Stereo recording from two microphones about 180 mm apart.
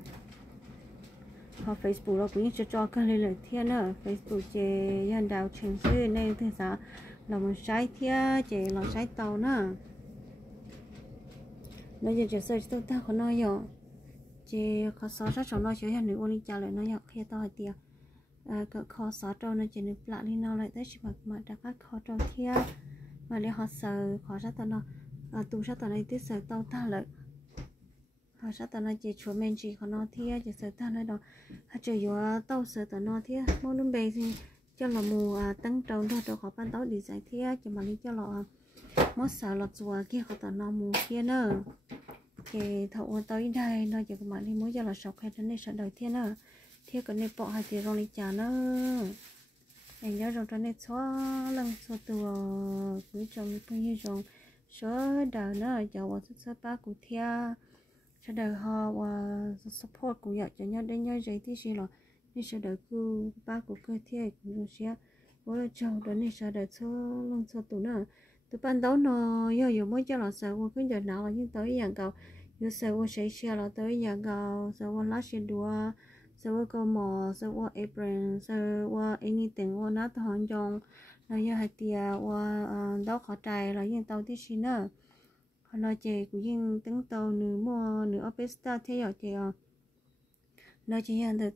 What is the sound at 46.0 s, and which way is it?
Speech, centre (ahead or behind).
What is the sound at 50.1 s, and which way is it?
Speech, 10° left (ahead or behind).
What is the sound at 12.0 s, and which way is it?
A woman's voice, 15° left (ahead or behind).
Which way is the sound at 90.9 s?
15° left (ahead or behind).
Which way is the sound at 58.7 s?
15° left (ahead or behind).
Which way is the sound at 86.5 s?
Centre (ahead or behind).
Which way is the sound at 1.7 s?
10° left (ahead or behind).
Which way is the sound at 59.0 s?
Centre (ahead or behind).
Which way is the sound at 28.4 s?
Centre (ahead or behind).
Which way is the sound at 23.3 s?
10° left (ahead or behind).